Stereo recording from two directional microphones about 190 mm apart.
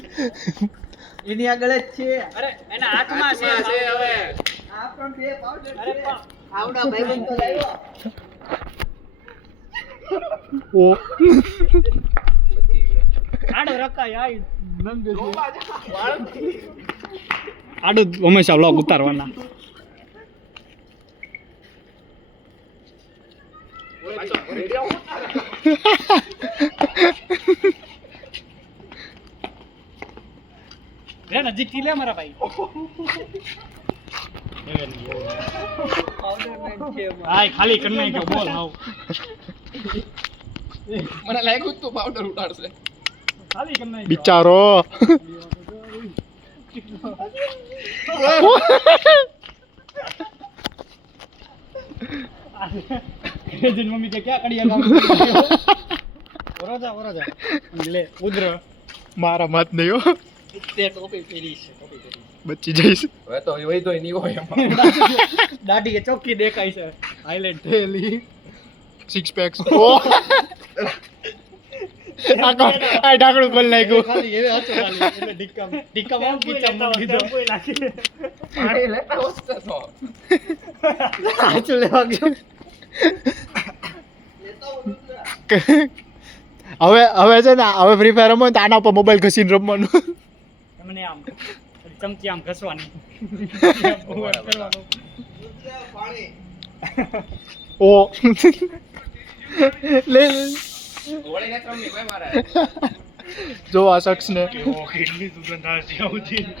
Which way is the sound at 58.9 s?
10° left (ahead or behind).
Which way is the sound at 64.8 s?
Centre (ahead or behind).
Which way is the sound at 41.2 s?
10° right (ahead or behind).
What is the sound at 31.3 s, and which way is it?
A man's voice, 45° right (ahead or behind).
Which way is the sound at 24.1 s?
Centre (ahead or behind).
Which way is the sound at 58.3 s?
25° left (ahead or behind).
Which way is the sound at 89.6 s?
Centre (ahead or behind).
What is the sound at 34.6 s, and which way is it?
Speech, 5° right (ahead or behind).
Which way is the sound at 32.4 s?
Centre (ahead or behind).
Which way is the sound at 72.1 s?
20° left (ahead or behind).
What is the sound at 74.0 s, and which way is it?
Speech, 30° left (ahead or behind).